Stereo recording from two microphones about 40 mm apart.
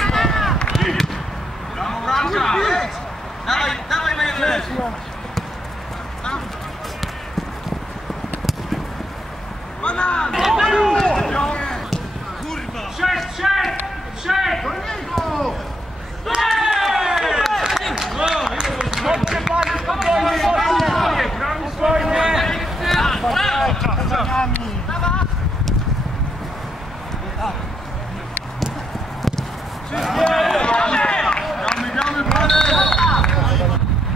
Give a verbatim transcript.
Dawaj, dawaj majonez! Banan! Kurwa! Sześć, sześć! Sześć! Do niego! Chodźcie panie, spokojnie! Gramy spokojnie! Za nami! Gramy, gramy, panie!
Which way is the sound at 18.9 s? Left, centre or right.
Centre.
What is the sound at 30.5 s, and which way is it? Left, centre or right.
Run, left.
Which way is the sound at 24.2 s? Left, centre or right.
Centre.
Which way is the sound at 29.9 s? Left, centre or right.
Centre.